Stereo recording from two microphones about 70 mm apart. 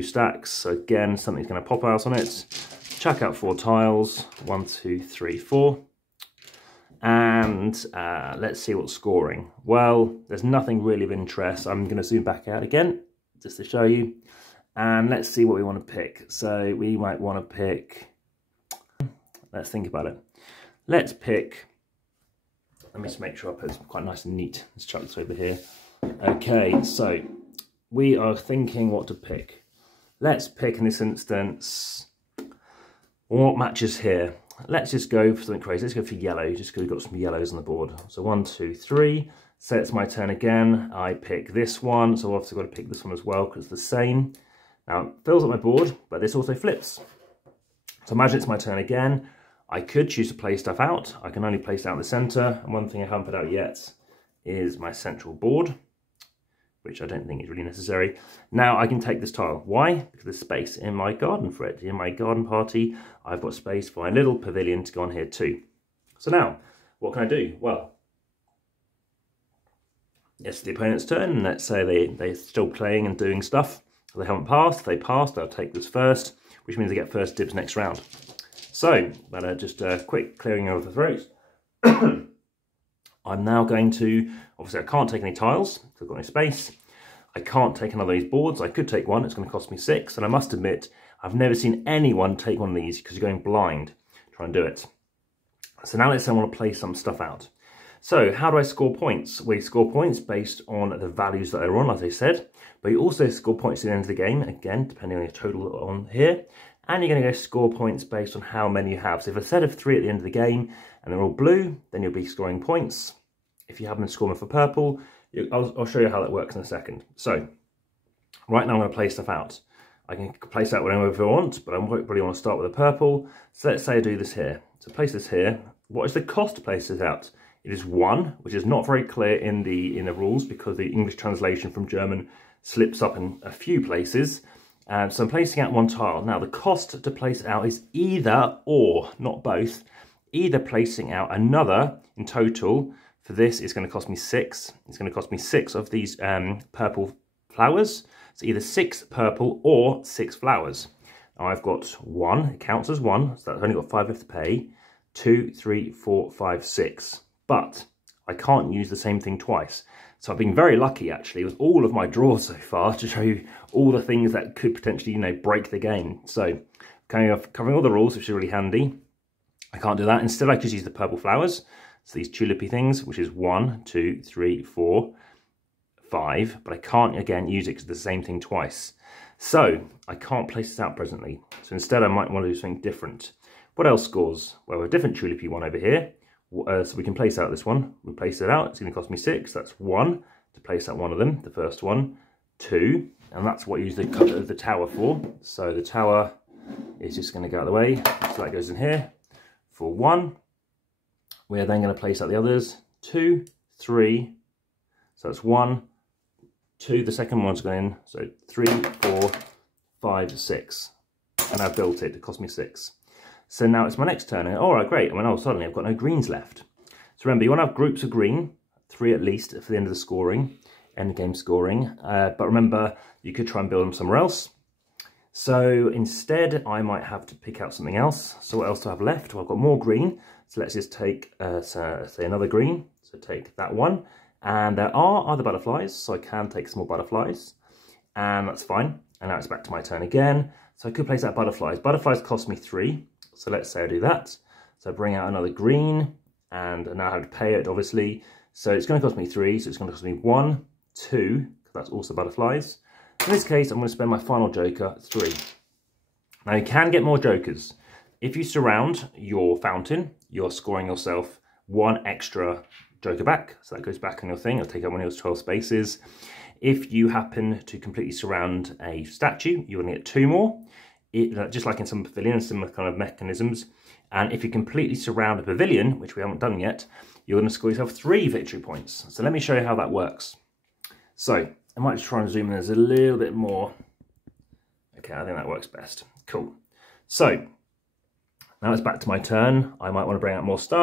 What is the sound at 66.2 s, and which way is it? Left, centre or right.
Speech, right.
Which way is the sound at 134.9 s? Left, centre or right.
Left.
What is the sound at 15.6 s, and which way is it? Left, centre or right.
Speech, left.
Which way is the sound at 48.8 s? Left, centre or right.
Left.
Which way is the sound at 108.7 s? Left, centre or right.
Left.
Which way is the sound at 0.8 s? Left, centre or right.
Centre.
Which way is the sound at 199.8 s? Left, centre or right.
Left.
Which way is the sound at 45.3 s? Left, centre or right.
Left.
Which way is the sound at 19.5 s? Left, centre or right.
Left.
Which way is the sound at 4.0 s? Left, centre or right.
Left.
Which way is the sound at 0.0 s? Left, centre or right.
Centre.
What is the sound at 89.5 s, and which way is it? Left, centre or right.
Speech, left.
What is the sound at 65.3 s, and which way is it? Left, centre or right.
Speech, centre.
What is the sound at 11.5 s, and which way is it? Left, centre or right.
Speech, centre.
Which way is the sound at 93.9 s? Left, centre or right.
Left.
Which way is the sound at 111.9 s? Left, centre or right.
Left.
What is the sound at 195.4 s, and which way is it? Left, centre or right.
Speech, left.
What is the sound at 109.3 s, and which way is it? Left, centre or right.
Speech, left.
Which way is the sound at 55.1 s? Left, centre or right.
Centre.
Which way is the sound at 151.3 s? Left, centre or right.
Left.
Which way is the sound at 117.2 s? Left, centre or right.
Centre.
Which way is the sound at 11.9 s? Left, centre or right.
Left.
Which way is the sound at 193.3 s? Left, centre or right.
Left.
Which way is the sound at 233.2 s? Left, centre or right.
Left.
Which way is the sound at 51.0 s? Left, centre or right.
Left.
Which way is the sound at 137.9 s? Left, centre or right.
Centre.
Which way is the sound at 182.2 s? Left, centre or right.
Left.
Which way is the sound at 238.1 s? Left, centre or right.
Left.